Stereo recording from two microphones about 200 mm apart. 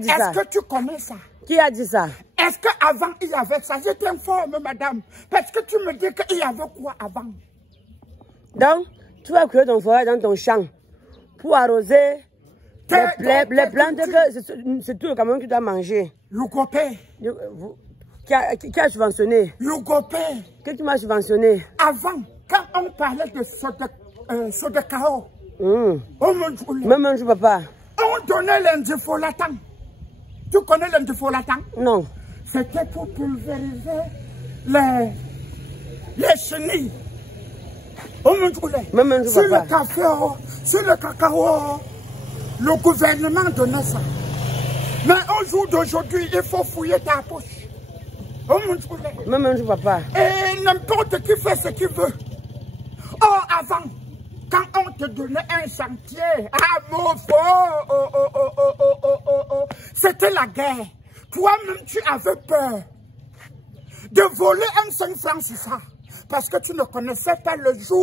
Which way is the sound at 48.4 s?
10° right (ahead or behind).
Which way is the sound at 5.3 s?
15° right (ahead or behind).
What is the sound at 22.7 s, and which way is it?
A woman's voice, 10° right (ahead or behind).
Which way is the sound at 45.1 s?
15° right (ahead or behind).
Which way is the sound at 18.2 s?
Centre (ahead or behind).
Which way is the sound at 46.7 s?
10° right (ahead or behind).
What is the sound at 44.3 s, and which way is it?
Vehicle, 30° left (ahead or behind).